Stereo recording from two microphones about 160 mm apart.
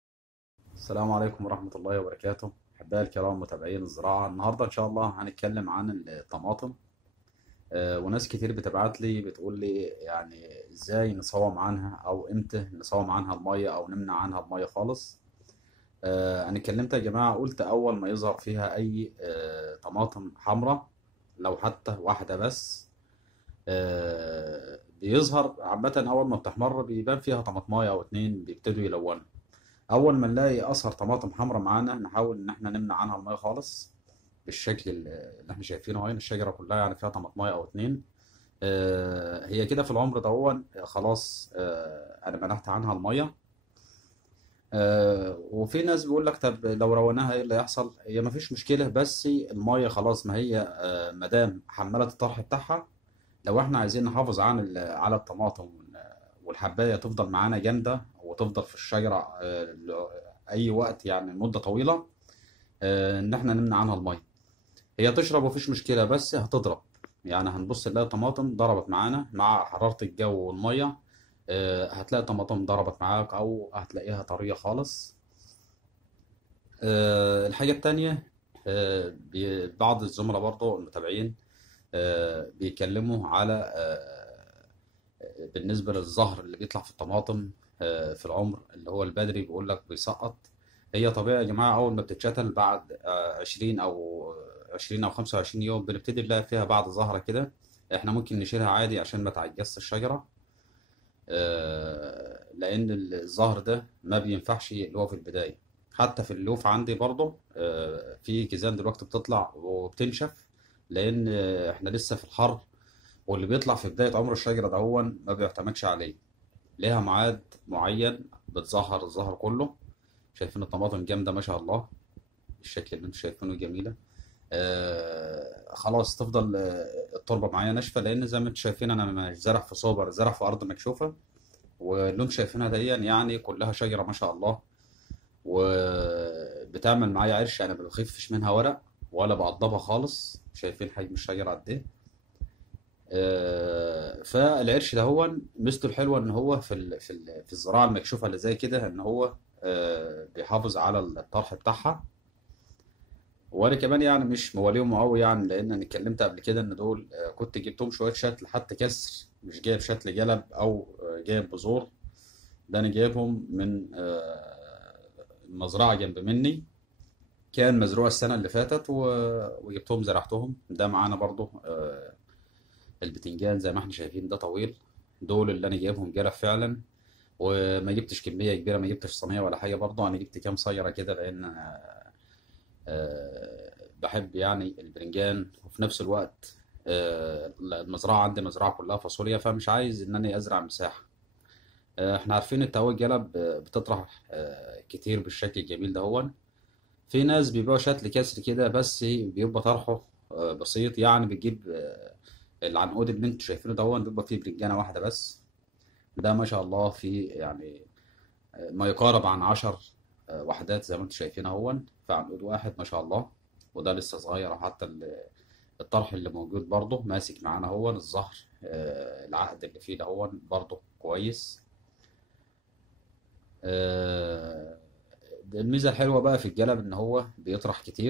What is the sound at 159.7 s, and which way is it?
A man's voice, 45° right (ahead or behind).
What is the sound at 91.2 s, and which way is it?
Speech, 45° right (ahead or behind).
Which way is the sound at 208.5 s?
45° right (ahead or behind).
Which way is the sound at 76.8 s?
45° right (ahead or behind).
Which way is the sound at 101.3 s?
40° right (ahead or behind).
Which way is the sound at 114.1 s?
40° right (ahead or behind).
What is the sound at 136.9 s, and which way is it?
Speech, 40° right (ahead or behind).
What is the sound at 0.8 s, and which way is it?
Speech, 35° right (ahead or behind).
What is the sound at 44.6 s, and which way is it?
Speech, 40° right (ahead or behind).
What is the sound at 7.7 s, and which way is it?
Speech, 40° right (ahead or behind).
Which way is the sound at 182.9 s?
45° right (ahead or behind).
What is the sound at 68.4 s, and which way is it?
Speech, 40° right (ahead or behind).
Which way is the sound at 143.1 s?
45° right (ahead or behind).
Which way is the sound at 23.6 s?
40° right (ahead or behind).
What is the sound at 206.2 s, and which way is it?
Speech, 45° right (ahead or behind).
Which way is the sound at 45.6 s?
35° right (ahead or behind).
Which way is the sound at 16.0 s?
35° right (ahead or behind).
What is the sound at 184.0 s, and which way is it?
Speech, 45° right (ahead or behind).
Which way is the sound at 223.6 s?
45° right (ahead or behind).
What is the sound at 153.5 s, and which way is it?
Speech, 45° right (ahead or behind).